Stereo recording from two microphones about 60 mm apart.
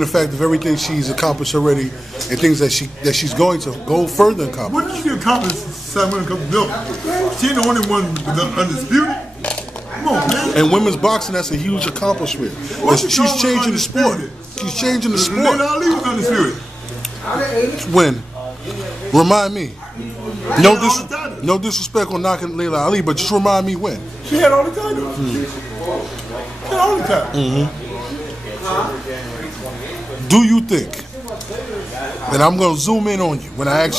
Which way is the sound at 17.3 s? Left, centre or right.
Left.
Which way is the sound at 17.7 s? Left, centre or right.
Centre.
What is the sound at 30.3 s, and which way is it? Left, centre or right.
A man's voice, centre.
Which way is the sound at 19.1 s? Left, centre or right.
Centre.